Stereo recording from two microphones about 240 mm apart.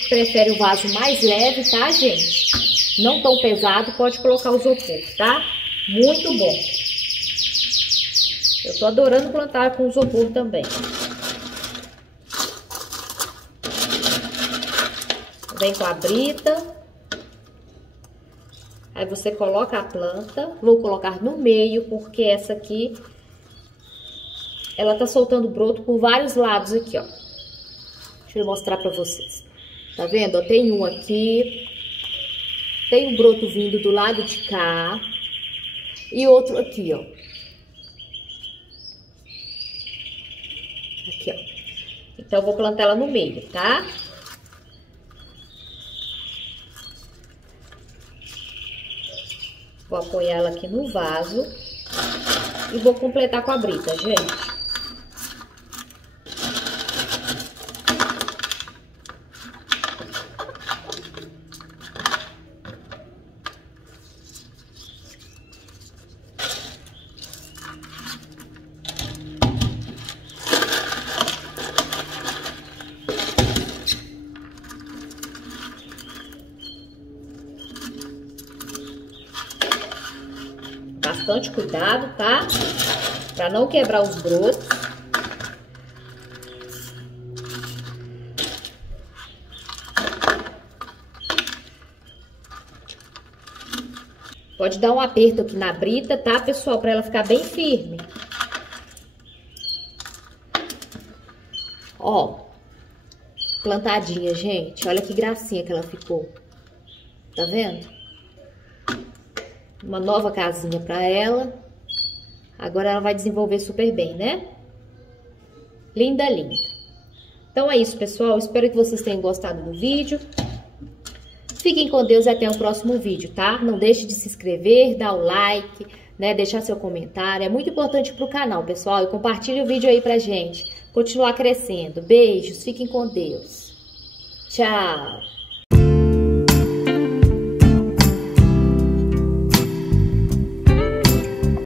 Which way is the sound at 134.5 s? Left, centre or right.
Centre.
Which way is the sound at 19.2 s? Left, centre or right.
Centre.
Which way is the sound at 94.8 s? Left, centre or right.
Centre.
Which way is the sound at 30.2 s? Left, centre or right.
Centre.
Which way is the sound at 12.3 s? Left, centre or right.
Centre.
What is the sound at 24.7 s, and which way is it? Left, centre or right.
A woman's voice, centre.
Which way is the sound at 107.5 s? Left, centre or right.
Centre.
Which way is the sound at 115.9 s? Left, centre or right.
Centre.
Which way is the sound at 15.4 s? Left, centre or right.
Centre.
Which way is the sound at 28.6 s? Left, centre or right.
Centre.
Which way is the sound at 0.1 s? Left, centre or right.
Centre.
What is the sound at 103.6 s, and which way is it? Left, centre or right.
A woman's voice, centre.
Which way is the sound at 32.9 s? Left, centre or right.
Centre.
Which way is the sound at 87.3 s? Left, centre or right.
Centre.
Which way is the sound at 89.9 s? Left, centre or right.
Centre.